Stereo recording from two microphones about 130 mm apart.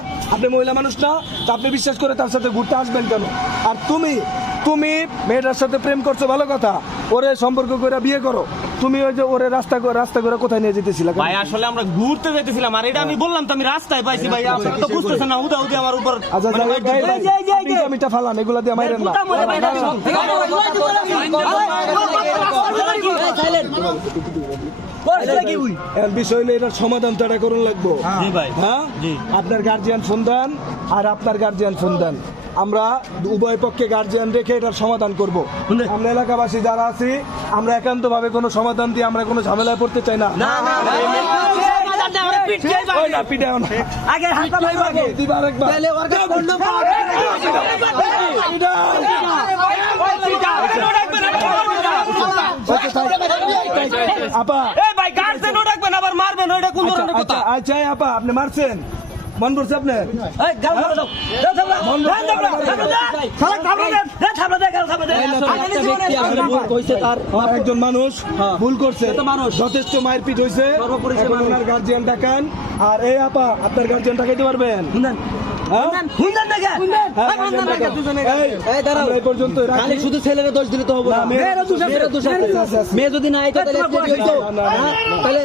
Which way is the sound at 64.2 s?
15° right (ahead or behind).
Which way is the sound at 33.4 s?
50° right (ahead or behind).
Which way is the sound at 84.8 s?
40° right (ahead or behind).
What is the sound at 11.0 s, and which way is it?
A man's voice, 10° right (ahead or behind).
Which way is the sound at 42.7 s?
5° right (ahead or behind).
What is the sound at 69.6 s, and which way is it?
A man's voice, 90° right.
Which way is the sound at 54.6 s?
15° right (ahead or behind).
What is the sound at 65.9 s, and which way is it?
A man's voice, 40° right (ahead or behind).